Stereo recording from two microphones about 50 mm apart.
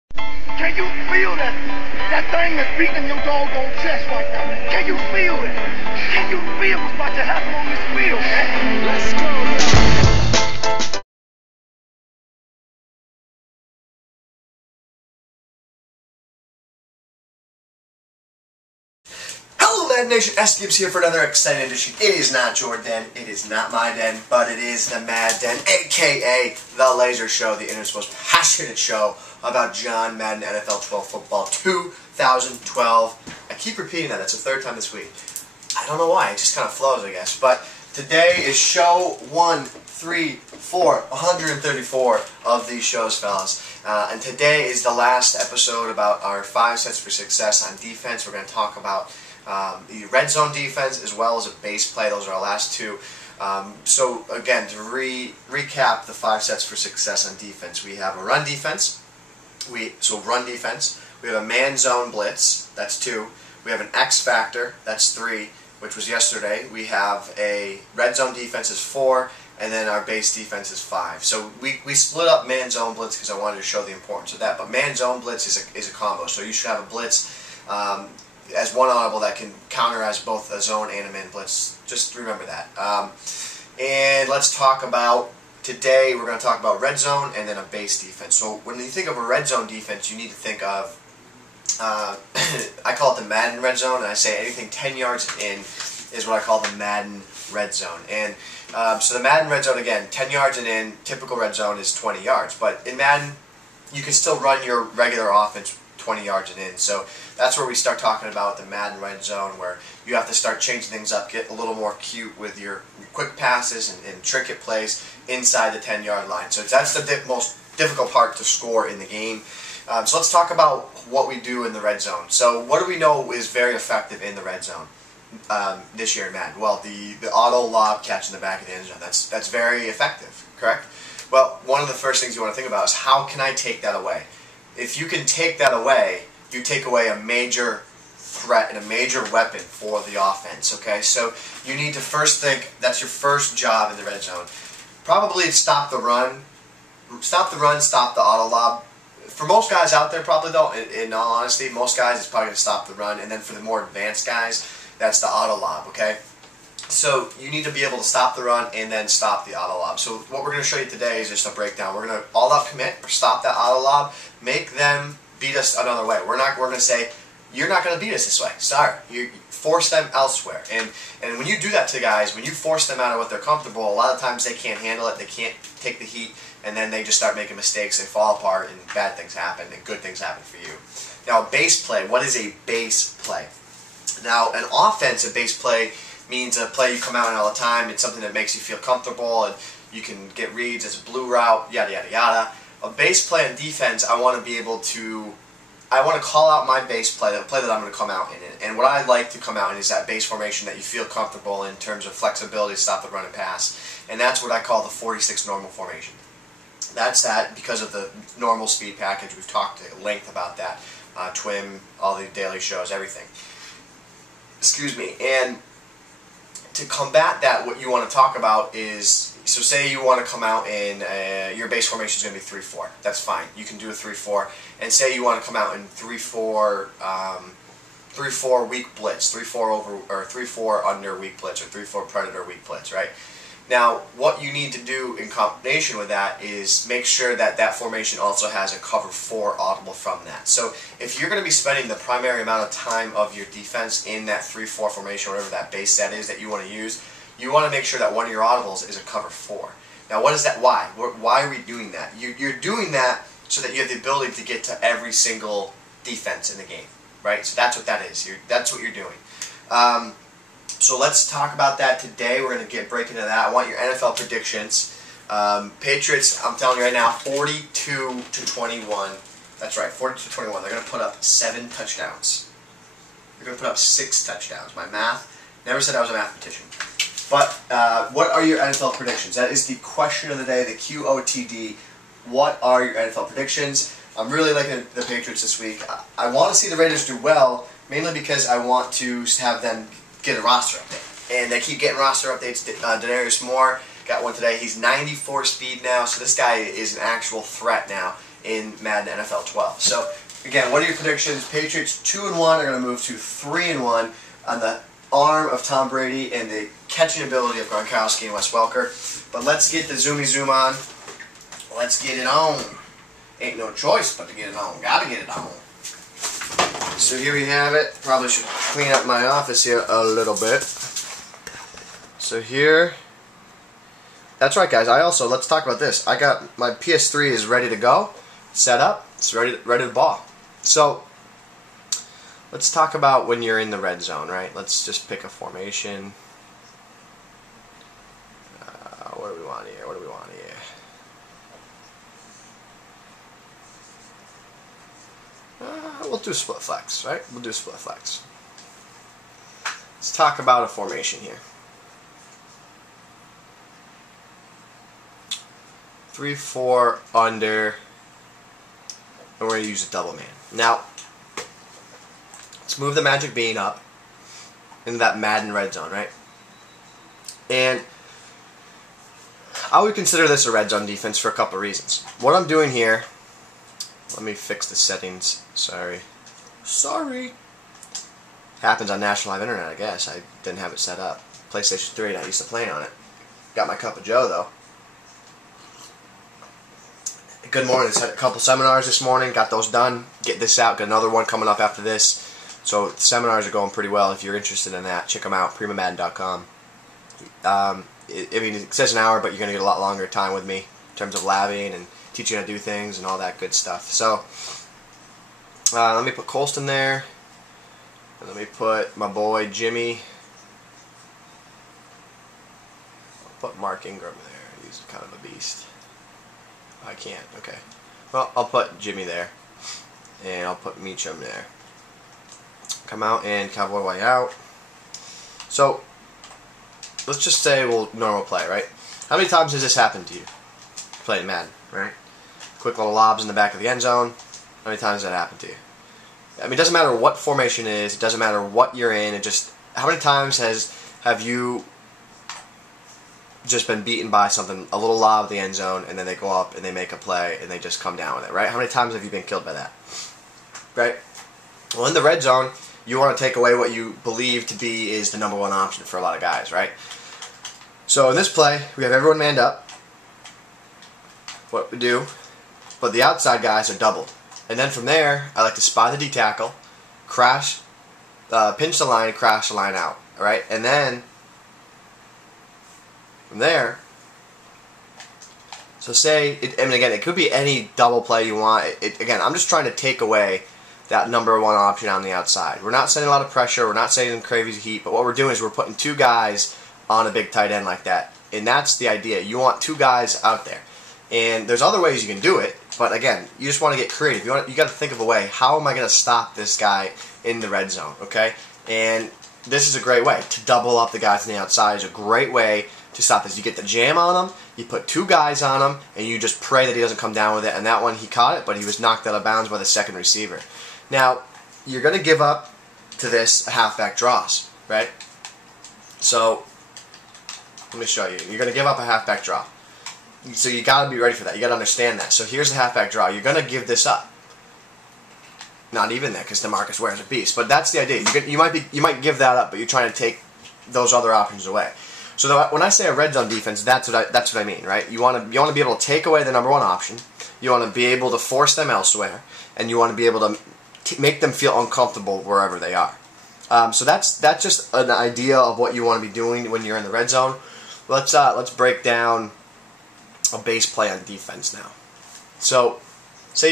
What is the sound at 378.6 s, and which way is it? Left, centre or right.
Speech, left.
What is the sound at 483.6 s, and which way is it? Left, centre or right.
Speech, left.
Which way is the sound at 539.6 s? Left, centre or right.
Left.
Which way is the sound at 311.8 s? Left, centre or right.
Centre.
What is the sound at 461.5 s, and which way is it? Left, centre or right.
Speech, left.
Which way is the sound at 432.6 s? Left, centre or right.
Left.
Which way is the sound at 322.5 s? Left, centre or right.
Centre.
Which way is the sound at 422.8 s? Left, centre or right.
Left.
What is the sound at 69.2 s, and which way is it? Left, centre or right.
Speech, centre.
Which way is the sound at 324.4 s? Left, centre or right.
Left.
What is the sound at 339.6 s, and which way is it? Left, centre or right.
Speech, left.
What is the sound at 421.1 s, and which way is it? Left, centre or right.
Speech, left.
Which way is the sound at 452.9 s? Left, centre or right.
Left.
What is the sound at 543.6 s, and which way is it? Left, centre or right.
Speech, left.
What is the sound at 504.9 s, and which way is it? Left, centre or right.
Speech, left.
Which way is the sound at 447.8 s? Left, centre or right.
Left.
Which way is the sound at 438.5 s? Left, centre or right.
Left.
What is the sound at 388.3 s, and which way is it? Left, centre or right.
Speech, left.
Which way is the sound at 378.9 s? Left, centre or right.
Left.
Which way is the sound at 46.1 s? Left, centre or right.
Centre.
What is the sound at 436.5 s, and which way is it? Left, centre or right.
Speech, left.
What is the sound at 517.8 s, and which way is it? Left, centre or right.
Speech, left.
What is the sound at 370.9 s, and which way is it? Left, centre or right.
Speech, left.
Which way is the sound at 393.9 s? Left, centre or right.
Left.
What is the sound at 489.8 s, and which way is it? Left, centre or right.
Speech, left.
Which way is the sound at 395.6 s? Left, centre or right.
Left.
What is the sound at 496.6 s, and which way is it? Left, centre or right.
Speech, left.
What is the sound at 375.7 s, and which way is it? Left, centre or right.
Speech, left.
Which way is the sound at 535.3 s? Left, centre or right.
Left.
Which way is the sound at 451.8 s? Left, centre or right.
Left.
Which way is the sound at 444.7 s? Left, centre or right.
Left.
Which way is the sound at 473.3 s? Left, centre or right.
Left.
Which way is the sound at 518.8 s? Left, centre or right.
Left.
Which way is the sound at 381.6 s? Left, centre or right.
Left.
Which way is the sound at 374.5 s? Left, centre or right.
Left.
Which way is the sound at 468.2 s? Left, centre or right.
Left.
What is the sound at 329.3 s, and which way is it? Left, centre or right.
Speech, left.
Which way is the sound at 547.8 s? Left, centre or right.
Left.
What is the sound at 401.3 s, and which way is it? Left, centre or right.
Speech, left.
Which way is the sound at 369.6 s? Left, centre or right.
Left.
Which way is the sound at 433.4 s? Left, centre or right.
Left.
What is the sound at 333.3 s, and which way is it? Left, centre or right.
Speech, left.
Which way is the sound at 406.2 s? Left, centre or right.
Left.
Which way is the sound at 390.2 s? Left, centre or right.
Left.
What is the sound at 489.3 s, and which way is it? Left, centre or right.
Speech, left.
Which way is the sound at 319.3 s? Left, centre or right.
Left.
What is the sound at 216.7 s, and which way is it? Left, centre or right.
Speech, centre.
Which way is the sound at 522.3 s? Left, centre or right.
Left.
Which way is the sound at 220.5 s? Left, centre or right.
Centre.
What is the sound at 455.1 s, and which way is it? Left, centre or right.
Speech, left.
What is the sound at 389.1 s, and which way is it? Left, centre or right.
Speech, left.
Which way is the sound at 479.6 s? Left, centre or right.
Left.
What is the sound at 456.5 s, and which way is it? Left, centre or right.
Speech, left.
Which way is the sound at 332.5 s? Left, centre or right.
Left.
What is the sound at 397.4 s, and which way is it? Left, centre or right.
Speech, left.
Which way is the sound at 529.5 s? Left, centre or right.
Left.